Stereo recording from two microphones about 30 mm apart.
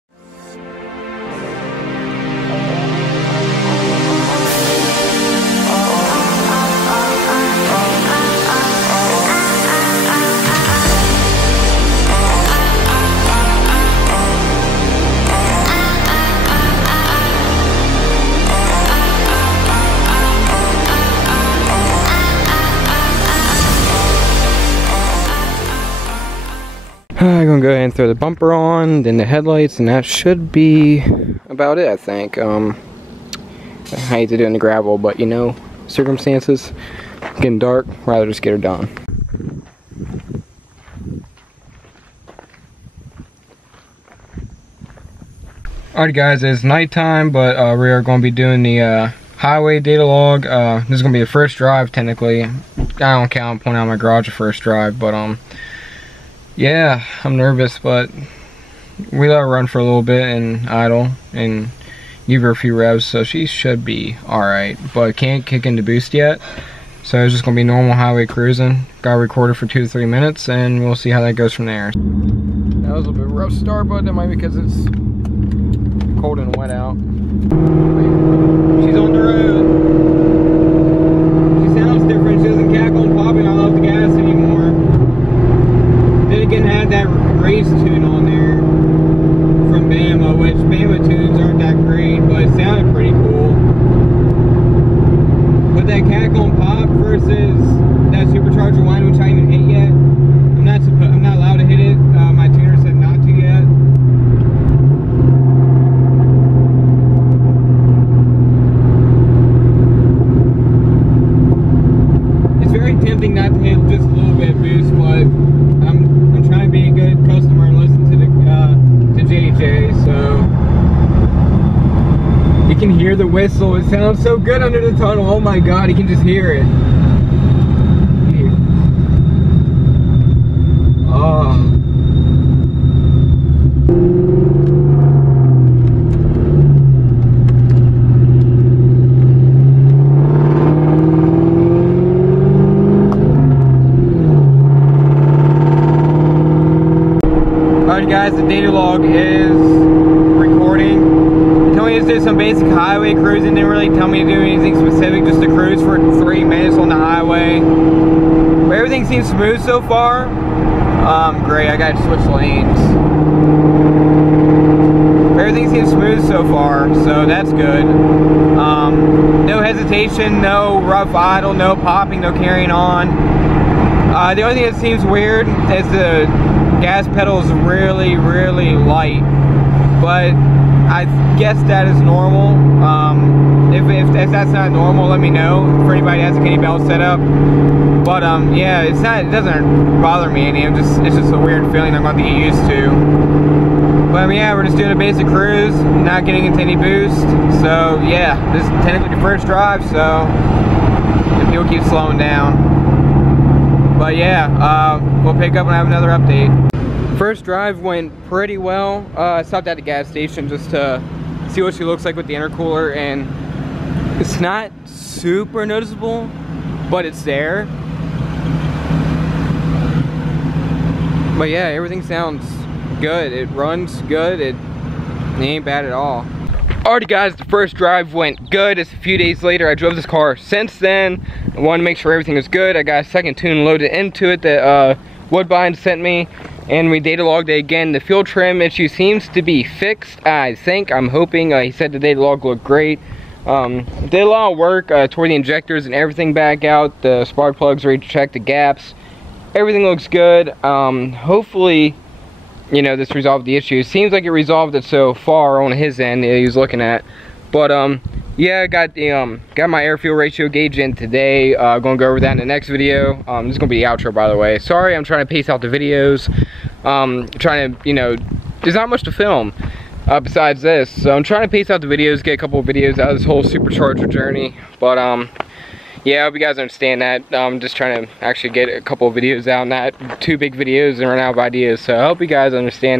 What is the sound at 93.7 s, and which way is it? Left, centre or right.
Vehicle, centre.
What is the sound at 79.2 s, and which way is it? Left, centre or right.
Vehicle, centre.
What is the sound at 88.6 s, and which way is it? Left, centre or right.
Vehicle, centre.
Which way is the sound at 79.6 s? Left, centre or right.
Centre.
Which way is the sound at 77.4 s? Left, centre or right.
Centre.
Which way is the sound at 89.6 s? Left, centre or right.
Right.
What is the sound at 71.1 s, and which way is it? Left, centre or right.
Speech, centre.